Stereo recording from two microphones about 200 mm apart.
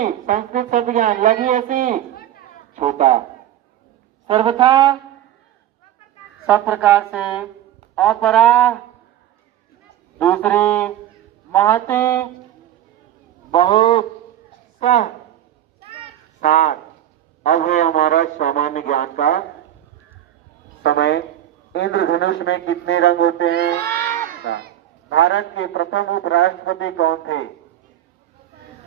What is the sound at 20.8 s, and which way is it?
A man's voice, 65° left (ahead or behind).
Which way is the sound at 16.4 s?
35° left (ahead or behind).